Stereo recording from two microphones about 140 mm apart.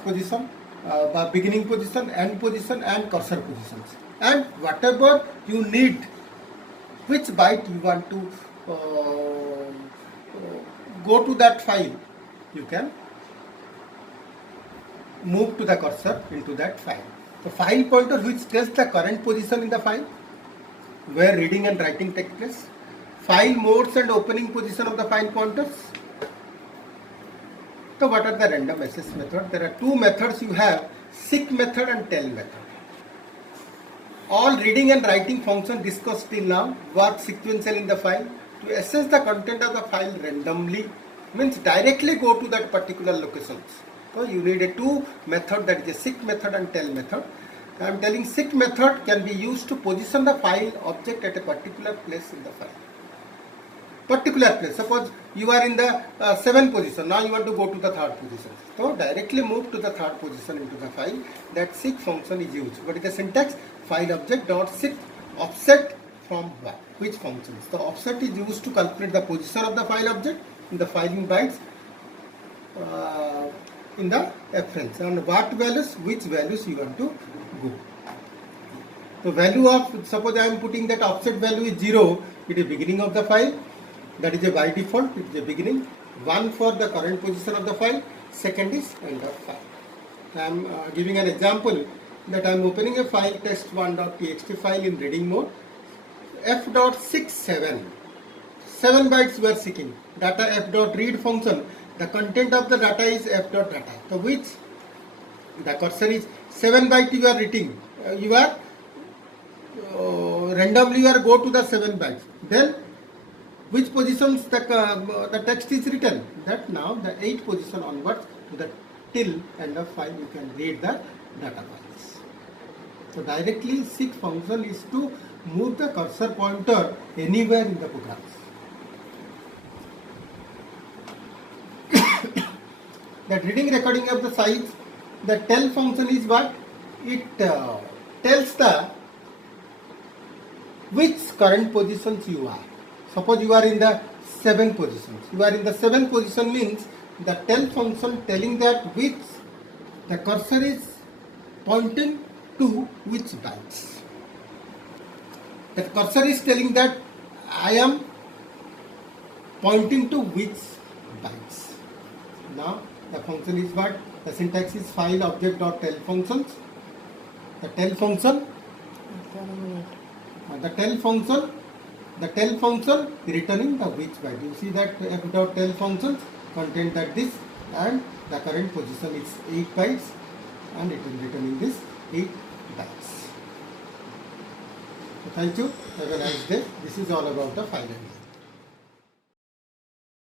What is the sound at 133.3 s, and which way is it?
Speech, 65° right (ahead or behind).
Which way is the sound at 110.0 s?
90° right.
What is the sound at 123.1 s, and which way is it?
Speech, 65° right (ahead or behind).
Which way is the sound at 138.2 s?
70° right (ahead or behind).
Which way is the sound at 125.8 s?
65° right (ahead or behind).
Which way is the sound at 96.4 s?
90° right.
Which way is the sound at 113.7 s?
90° right.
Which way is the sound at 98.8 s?
90° right.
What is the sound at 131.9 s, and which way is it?
Cough, 60° right (ahead or behind).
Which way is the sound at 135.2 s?
60° right (ahead or behind).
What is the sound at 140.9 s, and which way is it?
Speech, 65° right (ahead or behind).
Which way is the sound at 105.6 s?
90° right.